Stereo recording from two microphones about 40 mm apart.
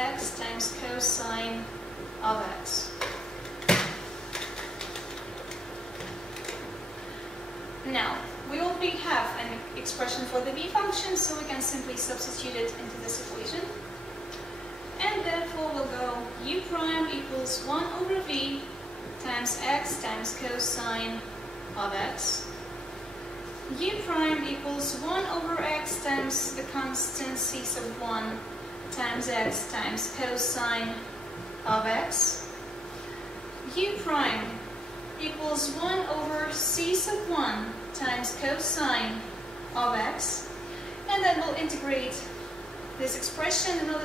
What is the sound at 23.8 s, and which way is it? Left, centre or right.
A woman's voice, centre.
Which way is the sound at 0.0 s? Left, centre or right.
Centre.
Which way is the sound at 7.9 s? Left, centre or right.
Centre.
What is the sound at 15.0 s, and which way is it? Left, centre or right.
A woman's voice, centre.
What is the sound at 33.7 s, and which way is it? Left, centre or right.
A woman's voice, centre.